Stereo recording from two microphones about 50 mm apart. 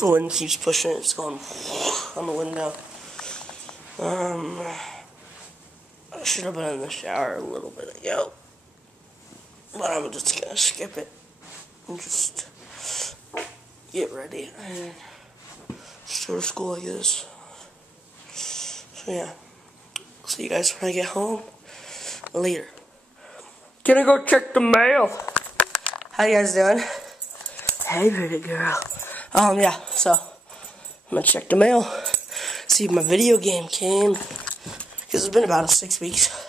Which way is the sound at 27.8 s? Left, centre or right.
Left.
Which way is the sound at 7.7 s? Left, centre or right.
Centre.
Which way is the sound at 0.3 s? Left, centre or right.
Centre.